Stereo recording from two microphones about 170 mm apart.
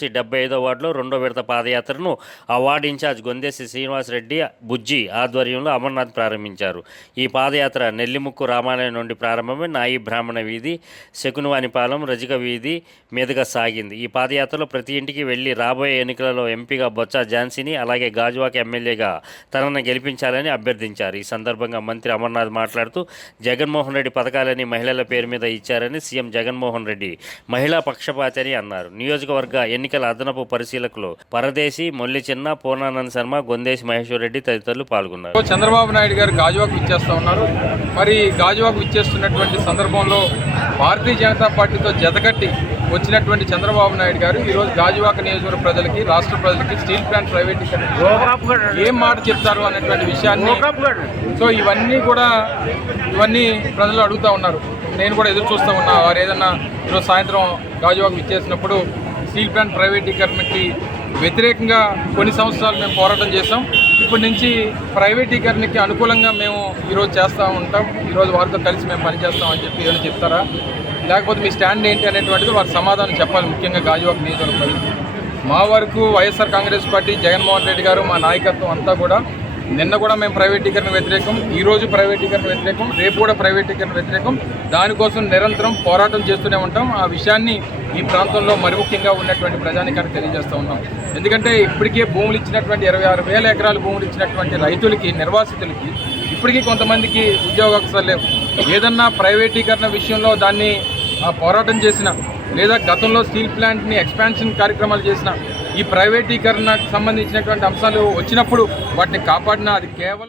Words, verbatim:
డెబ్బై ఐదో వార్డులో రెండో విడత పాదయాత్రను ఆ వార్డు ఇన్ఛార్జ్ గొందేసి శ్రీనివాసరెడ్డి బుజ్జి ఆధ్వర్యంలో అమర్నాథ్ ప్రారంభించారు. ఈ పాదయాత్ర నెల్లిముక్కు రామాలయం నుండి ప్రారంభమై నాయి బ్రాహ్మణ వీధి, శకునవానిపాలెం, రజిక వీధి మీదుగా సాగింది. ఈ పాదయాత్రలో ప్రతి ఇంటికి వెళ్లి రాబోయే ఎన్నికలలో ఎంపీగా బొత్స ఝాన్సీని అలాగే గాజువాక ఎమ్మెల్యేగా తనను గెలిపించాలని అభ్యర్థించారు. ఈ సందర్భంగా మంత్రి అమర్నాథ్ మాట్లాడుతూ జగన్మోహన్ రెడ్డి పథకాలని మహిళల పేరు మీద ఇచ్చారని, సీఎం జగన్మోహన్ రెడ్డి మహిళా పక్షపాతి అని అన్నారు. నియోజకవర్గ ఎన్నికల అదనపు పరిశీలకులు పరదేశి, మొల్లి చిన్న, పూర్ణానంద శర్మ, గొందేసి మహేశ్వర్ రెడ్డి తదితరులు పాల్గొన్నారు. చంద్రబాబు నాయుడు గారు గాజువాకు ఇచ్చేస్తూ ఉన్నారు. మరి గాజువాకు ఇచ్చేస్తున్నటువంటి సందర్భంలో భారతీయ జనతా పార్టీతో జతకట్టి వచ్చినటువంటి చంద్రబాబు నాయుడు గారు ఈరోజు గాజువాక నియోజకవర్గ ప్రజలకి, రాష్ట్ర ప్రజలకి స్టీల్ ప్లాంట్ ప్రైవేటీకరణ ఏం మాట చెప్తారు అనేటువంటి విషయాన్ని, సో ఇవన్నీ కూడా ఇవన్నీ ప్రజలు అడుగుతూ ఉన్నారు. నేను కూడా ఎదురు చూస్తూ ఉన్నా. వారు ఏదన్నా ఈరోజు సాయంత్రం గాజువాకు ఇచ్చేసినప్పుడు స్టీల్ ప్లాంట్ ప్రైవేటీకరణకి వ్యతిరేకంగా కొన్ని సంవత్సరాలు మేము పోరాటం చేసాం. ఇప్పటి నుంచి ప్రైవేటీకరణకి అనుకూలంగా మేము ఈరోజు చేస్తూ ఉంటాం, ఈరోజు వారితో కలిసి మేము పనిచేస్తామని చెప్పి ఏమైనా చెప్తారా, లేకపోతే మీ స్టాండ్ ఏంటి అనేటువంటిది వారు సమాధానం చెప్పాలి. ముఖ్యంగా గాజువాక నియోజకవర్గం మా వరకు వైఎస్ఆర్ కాంగ్రెస్ పార్టీ, జగన్మోహన్ రెడ్డి గారు, మా నాయకత్వం అంతా కూడా నిన్న కూడా మేము ప్రైవేటీకరణ వ్యతిరేకం, ఈరోజు ప్రైవేటీకరణ వ్యతిరేకం, రేపు కూడా ప్రైవేటీకరణ వ్యతిరేకం. దానికోసం నిరంతరం పోరాటం చేస్తూనే ఉంటాం. ఆ విషయాన్ని ఈ ప్రాంతంలో మరి ముఖ్యంగా ఉన్నటువంటి ప్రజానికానికి తెలియజేస్తూ ఉన్నాం. ఎందుకంటే ఇప్పటికే భూములు ఇచ్చినటువంటి ఇరవై ఆరు వేల ఎకరాల భూములు ఇచ్చినటువంటి రైతులకి, నిర్వాసితులకి ఇప్పటికీ కొంతమందికి ఉద్యోగాలు లేవు. ఏదన్నా ప్రైవేటీకరణ విషయంలో దాన్ని పోరాటం చేసిన, లేదా గతంలో స్టీల్ ప్లాంట్ని ఎక్స్పాన్షన్ కార్యక్రమాలు చేసిన, ఈ ప్రైవేటీకరణకు సంబంధించినటువంటి అంశాలు వచ్చినప్పుడు వాటిని కాపాడినా అది కేవలం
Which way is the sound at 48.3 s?
25° left (ahead or behind).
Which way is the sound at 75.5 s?
5° left (ahead or behind).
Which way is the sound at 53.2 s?
Centre (ahead or behind).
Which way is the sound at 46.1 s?
Centre (ahead or behind).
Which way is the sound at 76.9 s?
Centre (ahead or behind).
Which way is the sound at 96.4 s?
30° left (ahead or behind).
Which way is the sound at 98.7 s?
Centre (ahead or behind).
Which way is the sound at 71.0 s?
5° left (ahead or behind).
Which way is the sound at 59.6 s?
5° right (ahead or behind).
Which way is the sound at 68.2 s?
5° left (ahead or behind).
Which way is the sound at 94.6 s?
Centre (ahead or behind).